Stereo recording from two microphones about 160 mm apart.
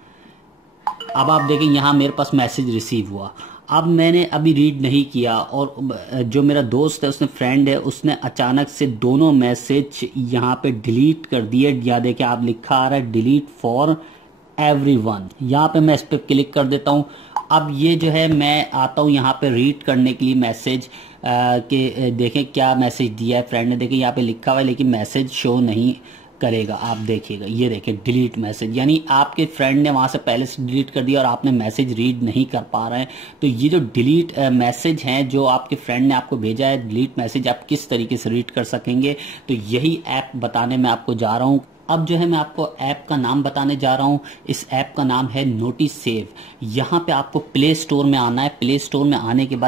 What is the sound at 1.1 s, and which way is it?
Speech, 35° right (ahead or behind).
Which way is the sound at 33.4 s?
45° right (ahead or behind).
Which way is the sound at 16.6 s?
35° right (ahead or behind).